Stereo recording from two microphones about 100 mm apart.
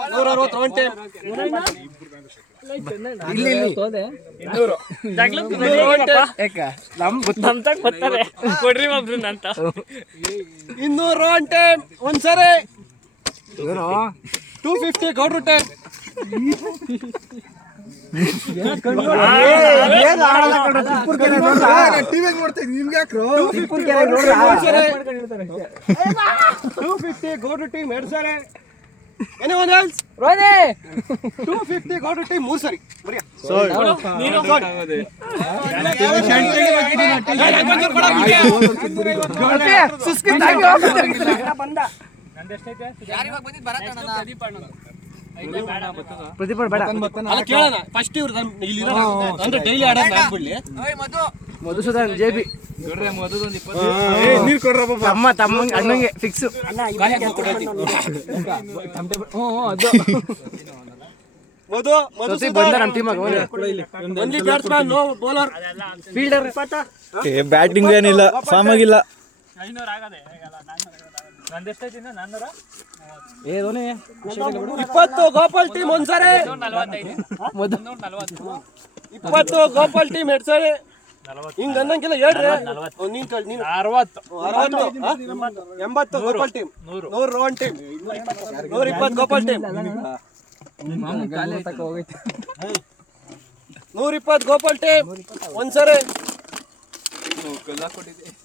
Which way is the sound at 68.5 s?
90° right.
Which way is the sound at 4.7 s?
50° left (ahead or behind).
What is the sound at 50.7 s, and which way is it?
Speech, 50° right (ahead or behind).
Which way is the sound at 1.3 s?
30° right (ahead or behind).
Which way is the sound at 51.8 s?
20° left (ahead or behind).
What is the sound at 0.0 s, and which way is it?
Speech, 45° right (ahead or behind).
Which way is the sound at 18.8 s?
30° right (ahead or behind).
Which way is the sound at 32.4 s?
45° right (ahead or behind).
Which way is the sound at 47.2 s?
60° right (ahead or behind).